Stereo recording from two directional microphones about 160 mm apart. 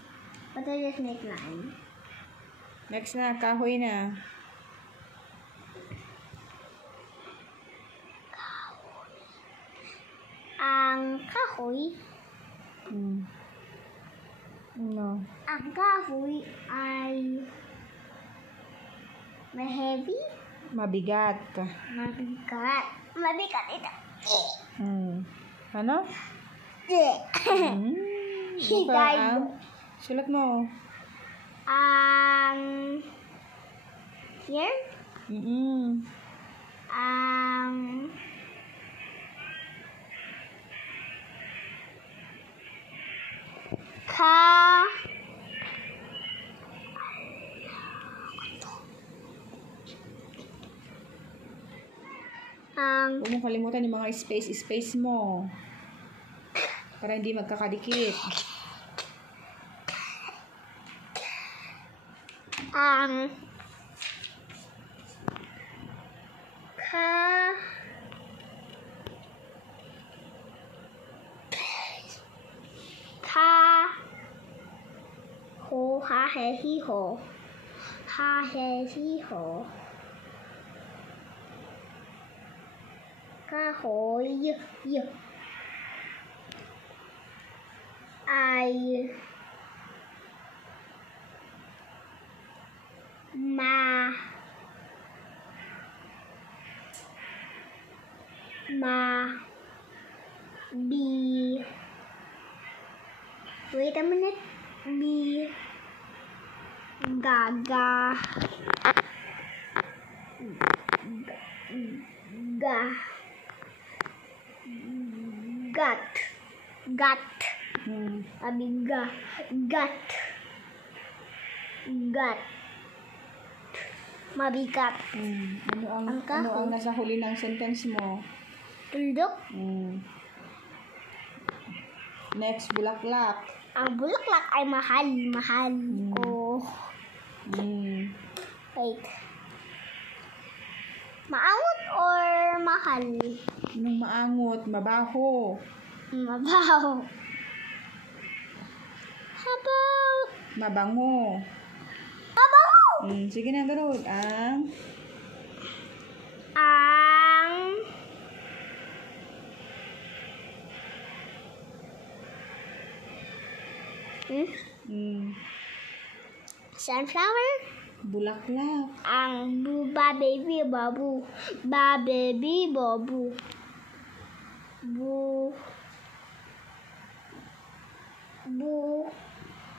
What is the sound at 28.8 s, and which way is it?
A woman's voice, 55° right (ahead or behind).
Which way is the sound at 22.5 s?
15° left (ahead or behind).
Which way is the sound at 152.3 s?
35° right (ahead or behind).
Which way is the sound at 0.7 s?
15° left (ahead or behind).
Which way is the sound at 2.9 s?
70° right (ahead or behind).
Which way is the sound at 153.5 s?
50° right (ahead or behind).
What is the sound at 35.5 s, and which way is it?
Speech, 35° right (ahead or behind).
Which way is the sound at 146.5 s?
35° right (ahead or behind).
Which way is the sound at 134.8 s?
15° right (ahead or behind).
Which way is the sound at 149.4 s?
30° right (ahead or behind).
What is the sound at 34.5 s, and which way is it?
Child singing, 10° left (ahead or behind).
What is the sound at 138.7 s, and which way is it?
A woman's voice, 15° right (ahead or behind).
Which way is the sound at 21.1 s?
25° right (ahead or behind).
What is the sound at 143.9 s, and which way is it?
Speech, 65° right (ahead or behind).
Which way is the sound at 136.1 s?
30° right (ahead or behind).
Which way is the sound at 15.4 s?
15° left (ahead or behind).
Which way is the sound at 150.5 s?
65° right (ahead or behind).